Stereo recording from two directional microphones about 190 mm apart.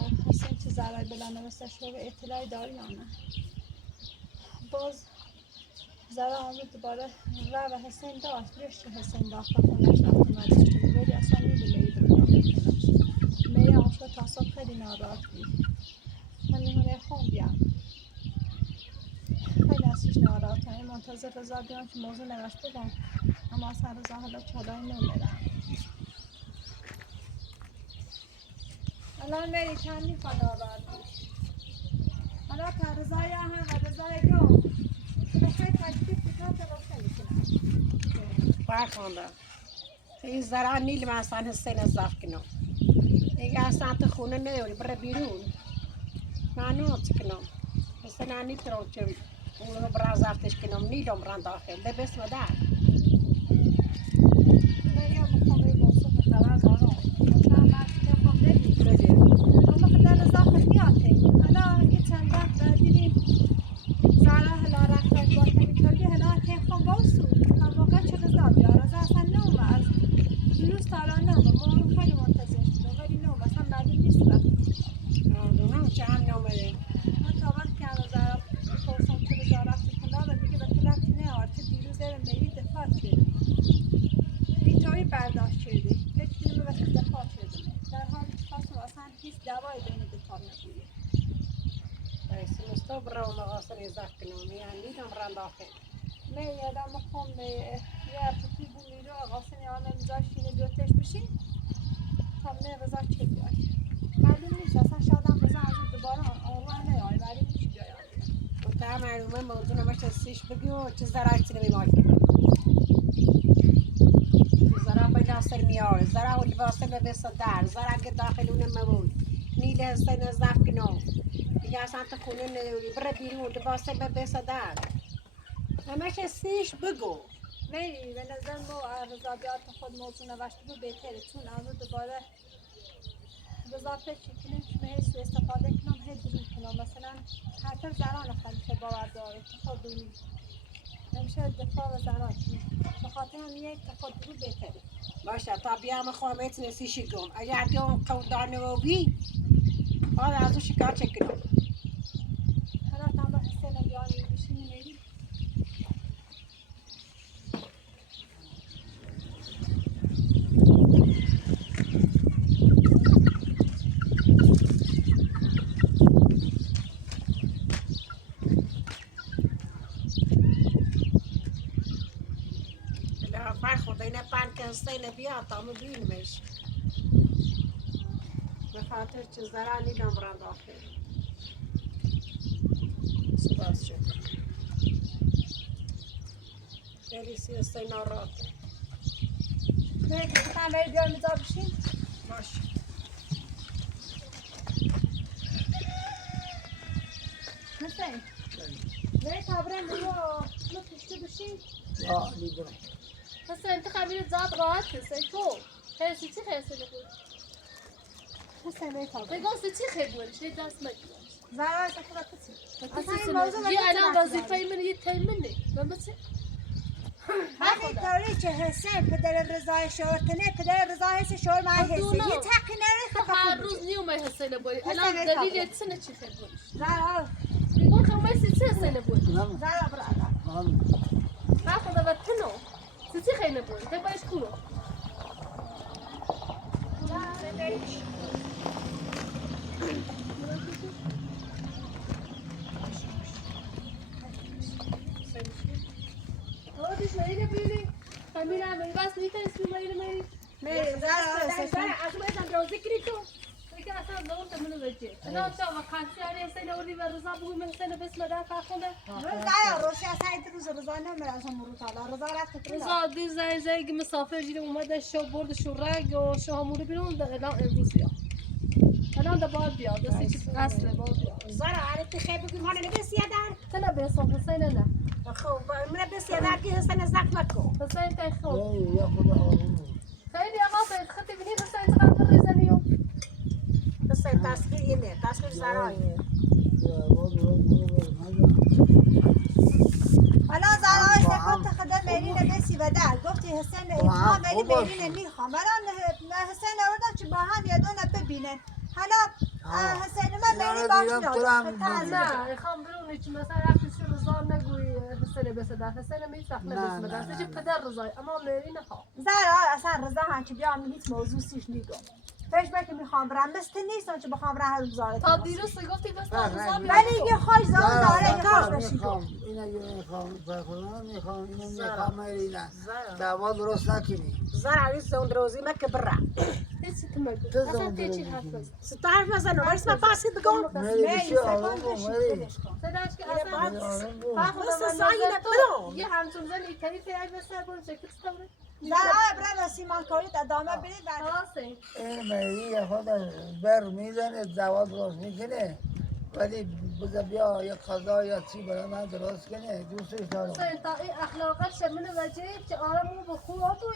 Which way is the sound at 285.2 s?
5° right (ahead or behind).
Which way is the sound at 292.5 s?
25° right (ahead or behind).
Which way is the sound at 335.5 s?
10° right (ahead or behind).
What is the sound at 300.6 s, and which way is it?
A woman's voice, centre (ahead or behind).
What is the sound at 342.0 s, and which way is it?
Speech, centre (ahead or behind).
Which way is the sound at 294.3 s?
20° right (ahead or behind).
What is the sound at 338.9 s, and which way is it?
A woman's voice, 20° right (ahead or behind).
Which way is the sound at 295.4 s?
20° right (ahead or behind).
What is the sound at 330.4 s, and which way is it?
A woman's voice, 10° right (ahead or behind).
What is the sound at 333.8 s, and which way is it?
Speech, centre (ahead or behind).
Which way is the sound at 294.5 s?
Centre (ahead or behind).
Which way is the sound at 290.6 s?
20° right (ahead or behind).